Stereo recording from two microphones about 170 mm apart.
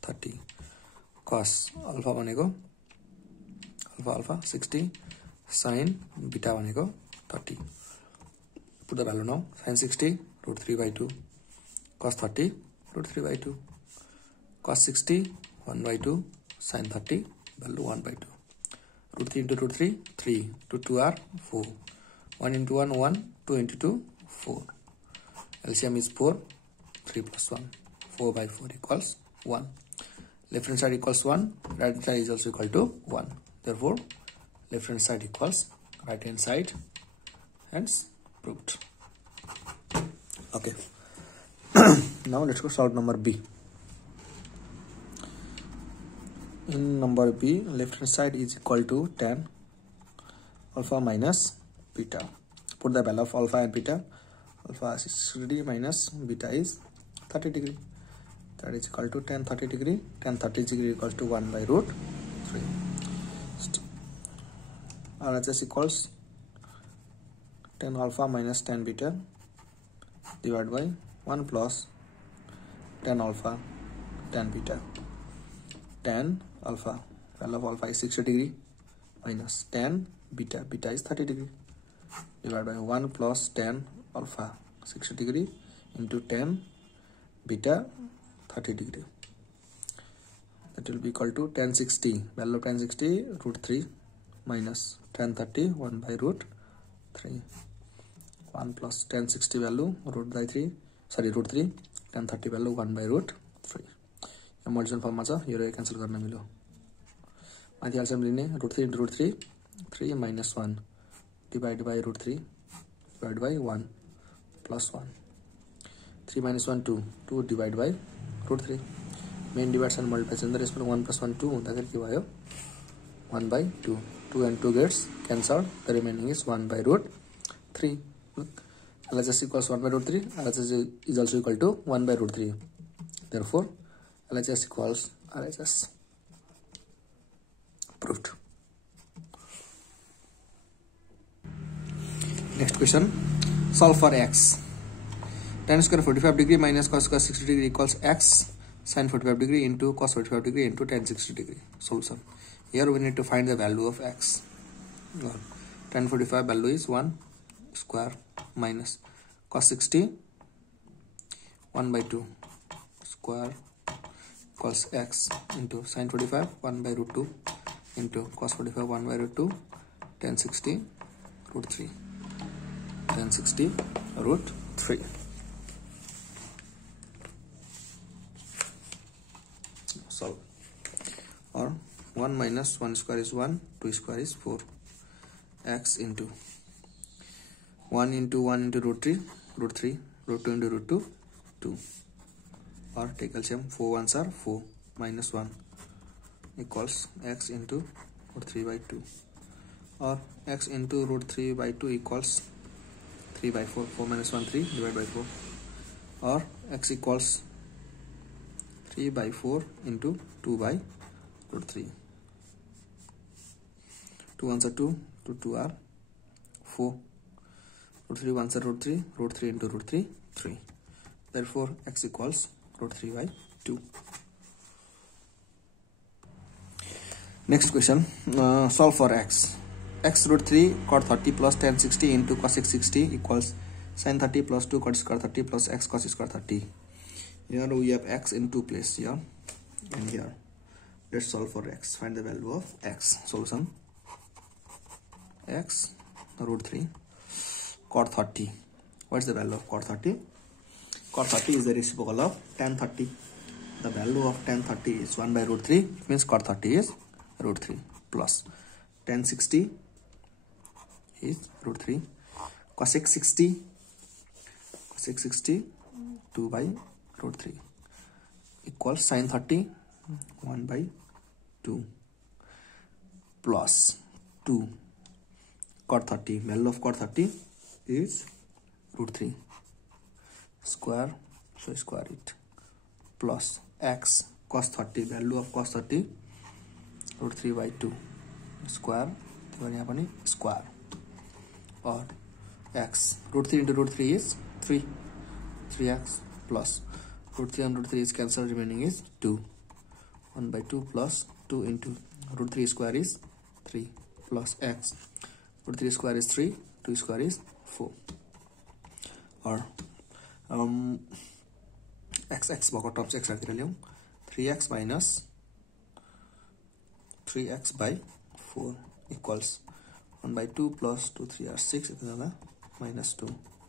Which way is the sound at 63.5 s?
35° left (ahead or behind).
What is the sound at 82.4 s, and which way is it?
Speech, 30° left (ahead or behind).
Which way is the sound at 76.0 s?
30° left (ahead or behind).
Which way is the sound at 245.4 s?
60° left (ahead or behind).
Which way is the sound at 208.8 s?
60° left (ahead or behind).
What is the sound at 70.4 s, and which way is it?
Speech, 30° left (ahead or behind).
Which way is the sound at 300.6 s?
50° left (ahead or behind).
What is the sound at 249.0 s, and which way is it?
Speech, 60° left (ahead or behind).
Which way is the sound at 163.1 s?
65° left (ahead or behind).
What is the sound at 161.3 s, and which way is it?
Typing, 65° left (ahead or behind).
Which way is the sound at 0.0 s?
50° left (ahead or behind).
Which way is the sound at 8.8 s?
50° left (ahead or behind).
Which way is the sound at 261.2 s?
55° left (ahead or behind).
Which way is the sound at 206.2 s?
60° left (ahead or behind).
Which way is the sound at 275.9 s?
55° left (ahead or behind).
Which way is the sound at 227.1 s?
60° left (ahead or behind).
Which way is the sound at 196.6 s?
65° left (ahead or behind).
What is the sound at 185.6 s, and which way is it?
Speech, 65° left (ahead or behind).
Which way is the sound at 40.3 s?
35° left (ahead or behind).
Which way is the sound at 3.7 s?
55° left (ahead or behind).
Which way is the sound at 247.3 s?
60° left (ahead or behind).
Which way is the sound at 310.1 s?
45° left (ahead or behind).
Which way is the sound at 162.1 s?
65° left (ahead or behind).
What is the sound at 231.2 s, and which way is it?
Speech, 55° left (ahead or behind).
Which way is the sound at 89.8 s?
30° left (ahead or behind).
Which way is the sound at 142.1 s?
55° left (ahead or behind).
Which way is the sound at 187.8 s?
65° left (ahead or behind).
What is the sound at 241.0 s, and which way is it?
Speech, 70° left (ahead or behind).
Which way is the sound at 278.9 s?
50° left (ahead or behind).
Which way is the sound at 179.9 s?
20° left (ahead or behind).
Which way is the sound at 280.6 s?
50° left (ahead or behind).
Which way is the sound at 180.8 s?
60° left (ahead or behind).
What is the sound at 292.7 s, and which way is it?
Speech, 50° left (ahead or behind).